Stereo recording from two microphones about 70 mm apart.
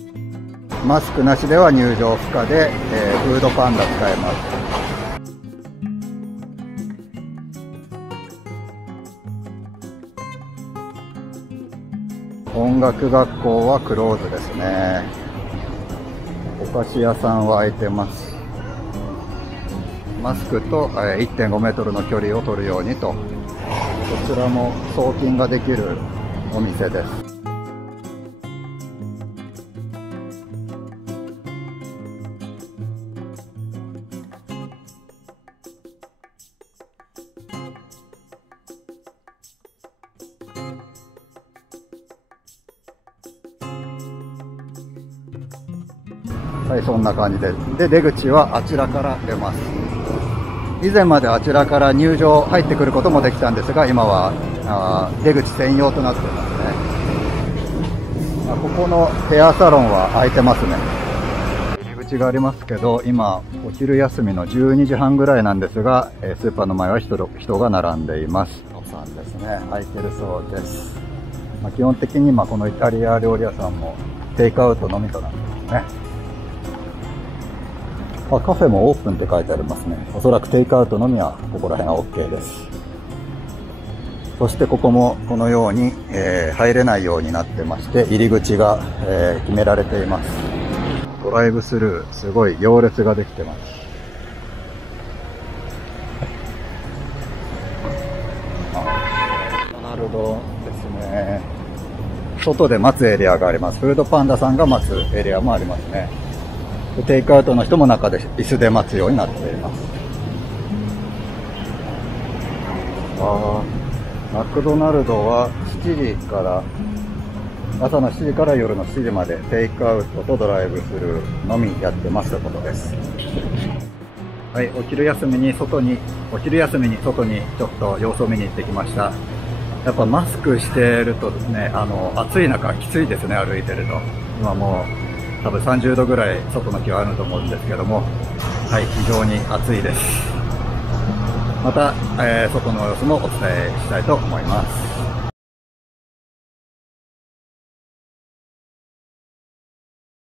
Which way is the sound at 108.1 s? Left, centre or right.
Centre.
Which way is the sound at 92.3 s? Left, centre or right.
Right.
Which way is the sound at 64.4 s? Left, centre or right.
Centre.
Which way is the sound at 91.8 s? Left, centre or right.
Centre.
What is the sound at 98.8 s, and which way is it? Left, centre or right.
Vehicle, right.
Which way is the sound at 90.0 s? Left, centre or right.
Centre.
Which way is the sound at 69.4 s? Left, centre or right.
Right.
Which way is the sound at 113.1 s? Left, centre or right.
Centre.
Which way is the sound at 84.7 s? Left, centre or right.
Centre.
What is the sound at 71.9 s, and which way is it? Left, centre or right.
Speech, right.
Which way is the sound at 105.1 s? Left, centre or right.
Left.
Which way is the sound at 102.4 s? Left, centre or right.
Left.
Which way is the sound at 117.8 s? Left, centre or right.
Left.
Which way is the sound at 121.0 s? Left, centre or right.
Centre.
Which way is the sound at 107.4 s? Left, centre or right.
Left.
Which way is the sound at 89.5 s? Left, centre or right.
Right.